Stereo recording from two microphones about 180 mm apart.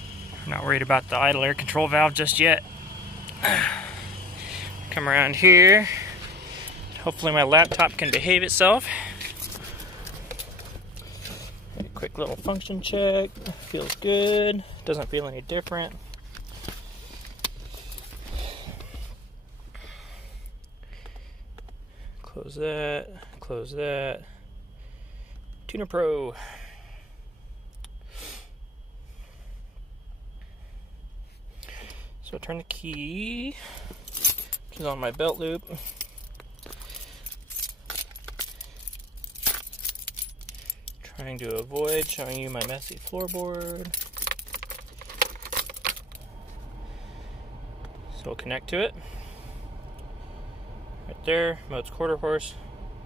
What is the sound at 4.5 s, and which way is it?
Speech, 5° right (ahead or behind).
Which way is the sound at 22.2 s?
Centre (ahead or behind).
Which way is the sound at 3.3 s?
5° left (ahead or behind).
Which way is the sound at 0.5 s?
10° left (ahead or behind).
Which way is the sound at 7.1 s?
20° right (ahead or behind).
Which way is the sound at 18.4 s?
25° right (ahead or behind).